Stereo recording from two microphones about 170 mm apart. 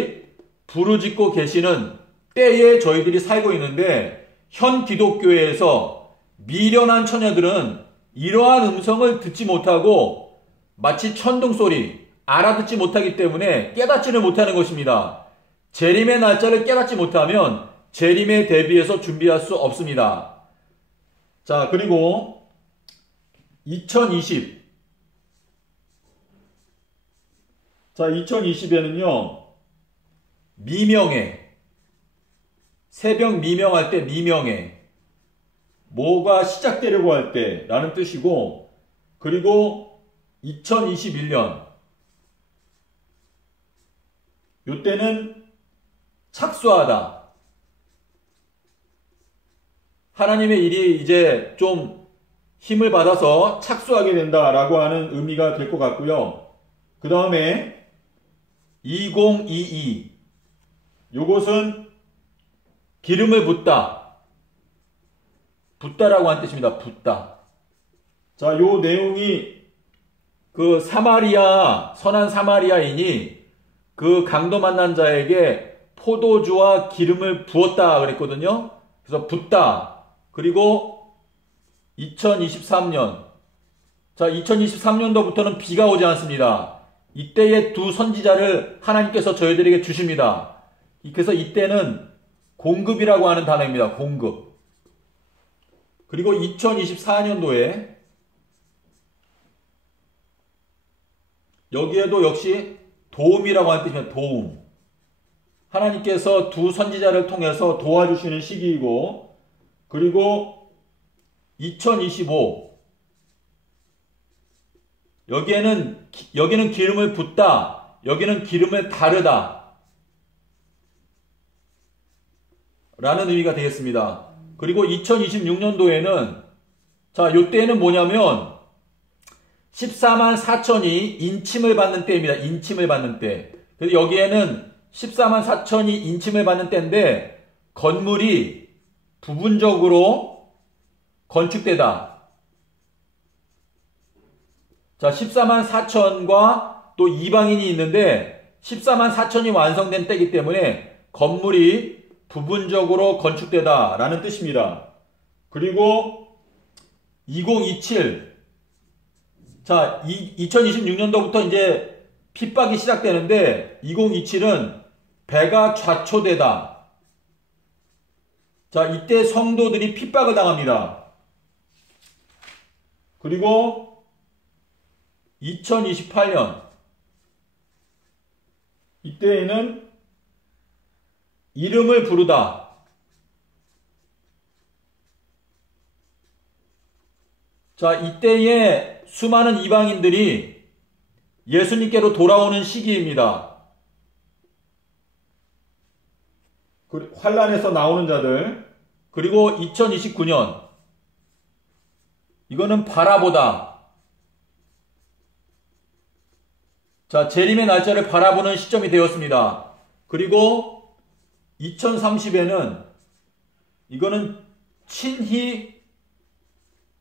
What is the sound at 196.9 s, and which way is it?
Speech, 20° left (ahead or behind).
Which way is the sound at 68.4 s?
20° left (ahead or behind).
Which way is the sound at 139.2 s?
30° left (ahead or behind).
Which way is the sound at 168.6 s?
40° left (ahead or behind).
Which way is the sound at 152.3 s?
35° left (ahead or behind).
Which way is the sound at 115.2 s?
40° left (ahead or behind).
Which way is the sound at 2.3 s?
20° left (ahead or behind).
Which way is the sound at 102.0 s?
45° left (ahead or behind).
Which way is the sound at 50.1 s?
40° left (ahead or behind).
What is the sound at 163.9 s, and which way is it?
A man's voice, 40° left (ahead or behind).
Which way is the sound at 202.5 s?
35° left (ahead or behind).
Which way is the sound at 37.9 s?
20° left (ahead or behind).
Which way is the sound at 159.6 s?
40° left (ahead or behind).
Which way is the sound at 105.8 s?
40° left (ahead or behind).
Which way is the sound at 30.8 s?
40° left (ahead or behind).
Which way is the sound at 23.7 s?
25° left (ahead or behind).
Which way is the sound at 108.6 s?
30° left (ahead or behind).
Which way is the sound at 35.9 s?
40° left (ahead or behind).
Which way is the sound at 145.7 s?
35° left (ahead or behind).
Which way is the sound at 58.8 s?
40° left (ahead or behind).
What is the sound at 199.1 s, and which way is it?
A man's voice, 40° left (ahead or behind).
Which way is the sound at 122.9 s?
40° left (ahead or behind).